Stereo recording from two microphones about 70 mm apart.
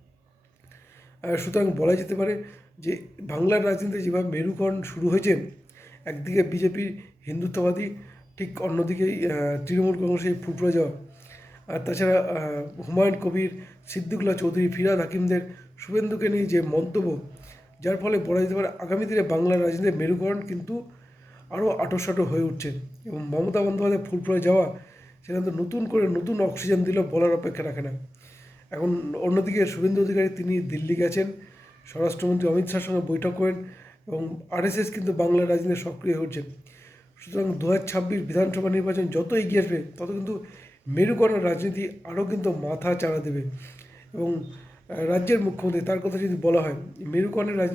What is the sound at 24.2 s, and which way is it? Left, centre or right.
A man's voice, left.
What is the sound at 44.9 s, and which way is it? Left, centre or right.
A man's voice, left.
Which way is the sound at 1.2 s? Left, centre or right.
Left.